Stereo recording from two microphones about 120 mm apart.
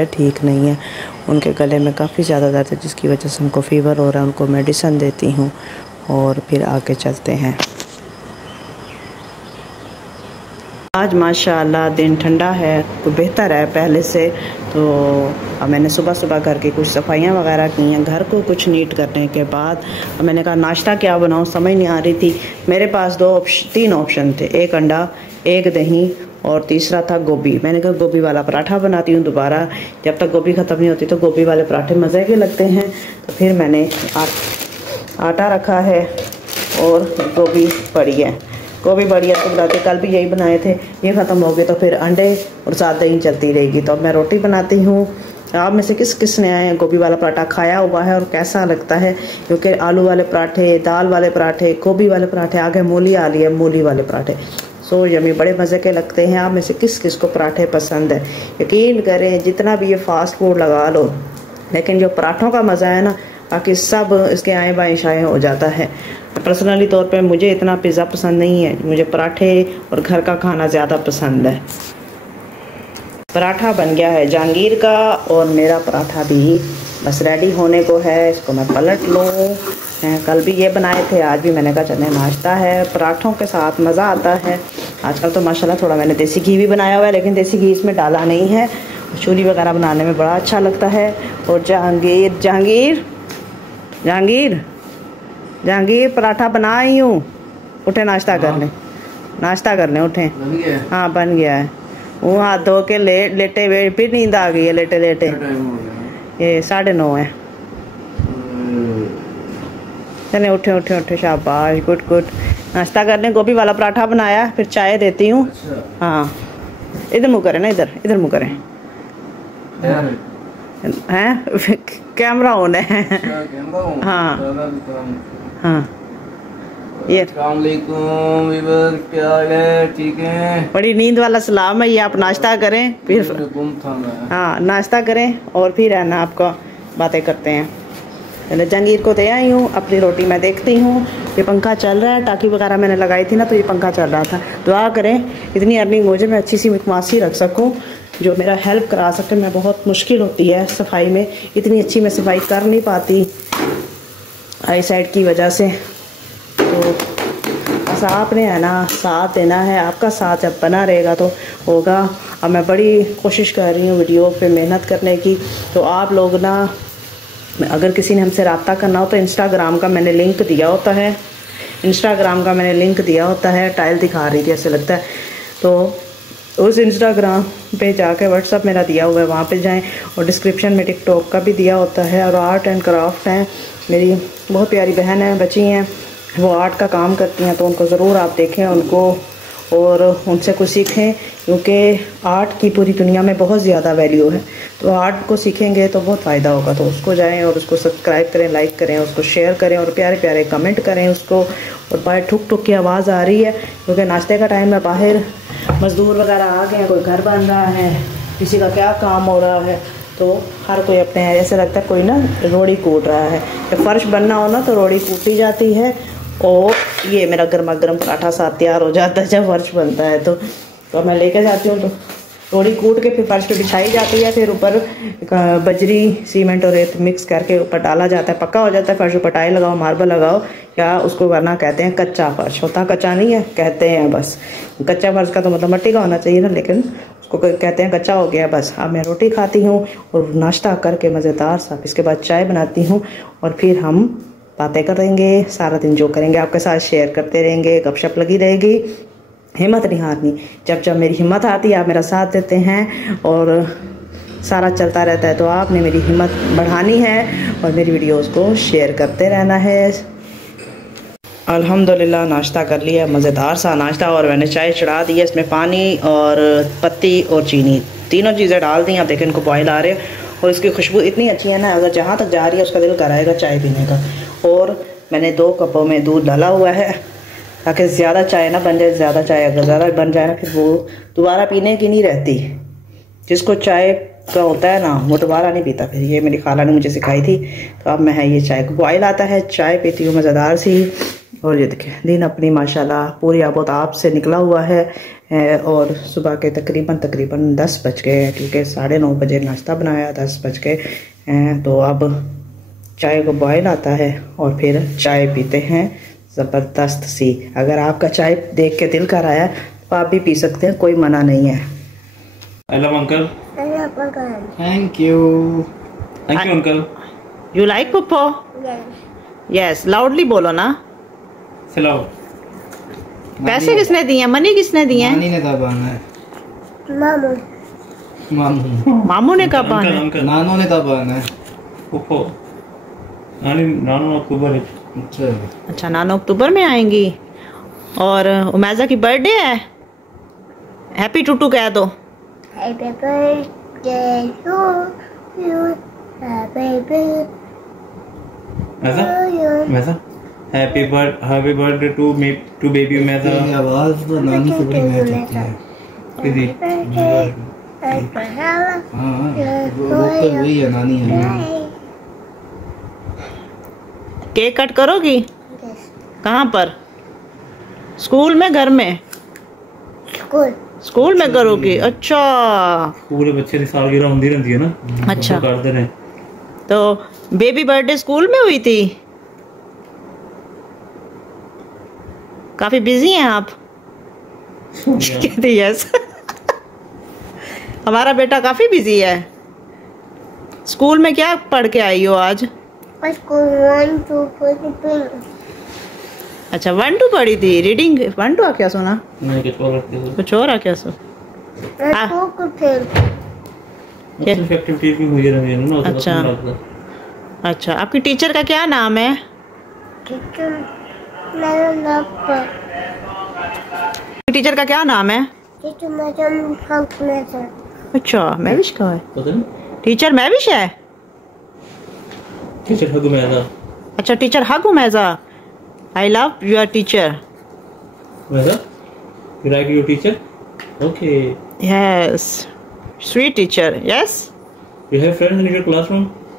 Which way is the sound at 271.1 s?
30° left (ahead or behind).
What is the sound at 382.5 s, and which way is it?
Speech, centre (ahead or behind).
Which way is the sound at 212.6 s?
35° left (ahead or behind).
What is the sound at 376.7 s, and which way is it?
Speech, centre (ahead or behind).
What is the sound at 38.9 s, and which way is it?
Speech, 20° left (ahead or behind).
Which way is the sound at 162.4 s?
15° left (ahead or behind).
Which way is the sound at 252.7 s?
25° left (ahead or behind).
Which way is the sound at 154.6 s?
30° left (ahead or behind).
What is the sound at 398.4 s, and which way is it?
Speech, 25° left (ahead or behind).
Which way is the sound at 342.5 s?
10° right (ahead or behind).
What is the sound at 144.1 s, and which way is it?
Speech, 15° left (ahead or behind).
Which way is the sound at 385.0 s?
Centre (ahead or behind).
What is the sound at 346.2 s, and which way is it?
Child singing, 15° right (ahead or behind).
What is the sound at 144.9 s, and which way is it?
Speech, centre (ahead or behind).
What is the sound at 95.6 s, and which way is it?
Speech, 20° left (ahead or behind).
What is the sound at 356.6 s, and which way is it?
A child's voice, 5° right (ahead or behind).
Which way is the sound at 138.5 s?
35° left (ahead or behind).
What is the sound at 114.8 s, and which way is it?
Speech, centre (ahead or behind).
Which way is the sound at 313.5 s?
15° right (ahead or behind).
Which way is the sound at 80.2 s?
15° left (ahead or behind).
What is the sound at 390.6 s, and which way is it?
Speech, 5° left (ahead or behind).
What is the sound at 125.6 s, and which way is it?
Speech, 25° left (ahead or behind).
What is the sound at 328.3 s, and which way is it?
Speech, 70° left (ahead or behind).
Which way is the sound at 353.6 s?
90° left.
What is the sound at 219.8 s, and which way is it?
Speech, 15° left (ahead or behind).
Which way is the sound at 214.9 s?
35° left (ahead or behind).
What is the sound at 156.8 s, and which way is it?
Tap, 10° left (ahead or behind).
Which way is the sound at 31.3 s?
5° left (ahead or behind).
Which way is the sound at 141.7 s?
45° left (ahead or behind).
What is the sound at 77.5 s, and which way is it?
Speech, 15° left (ahead or behind).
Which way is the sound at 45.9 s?
35° left (ahead or behind).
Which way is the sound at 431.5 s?
10° left (ahead or behind).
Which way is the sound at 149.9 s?
60° left (ahead or behind).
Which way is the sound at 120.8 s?
15° left (ahead or behind).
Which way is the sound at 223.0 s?
25° left (ahead or behind).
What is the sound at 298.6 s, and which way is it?
Speech, 25° left (ahead or behind).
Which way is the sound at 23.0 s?
25° right (ahead or behind).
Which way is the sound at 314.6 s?
85° left.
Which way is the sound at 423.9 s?
10° left (ahead or behind).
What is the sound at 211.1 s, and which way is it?
Speech, 20° left (ahead or behind).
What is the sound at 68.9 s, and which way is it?
Speech, centre (ahead or behind).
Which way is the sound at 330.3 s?
80° left.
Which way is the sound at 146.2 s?
25° left (ahead or behind).